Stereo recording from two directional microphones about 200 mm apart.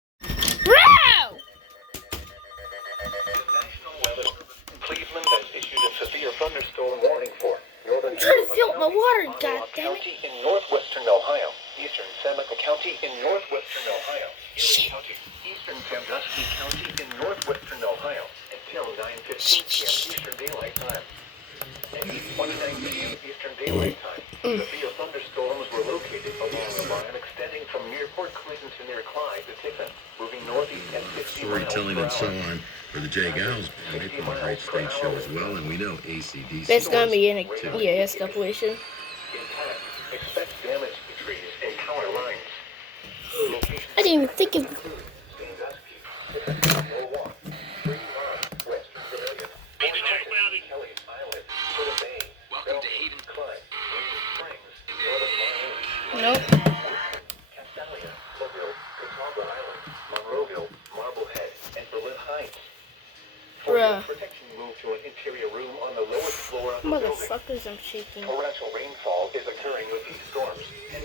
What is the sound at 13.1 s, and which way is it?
Speech, 50° right (ahead or behind).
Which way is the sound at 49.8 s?
10° right (ahead or behind).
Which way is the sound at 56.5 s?
30° right (ahead or behind).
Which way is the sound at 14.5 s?
20° right (ahead or behind).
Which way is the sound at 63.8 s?
5° right (ahead or behind).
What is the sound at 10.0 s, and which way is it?
Speech, 25° right (ahead or behind).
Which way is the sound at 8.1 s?
10° left (ahead or behind).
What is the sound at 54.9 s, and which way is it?
Music, 15° right (ahead or behind).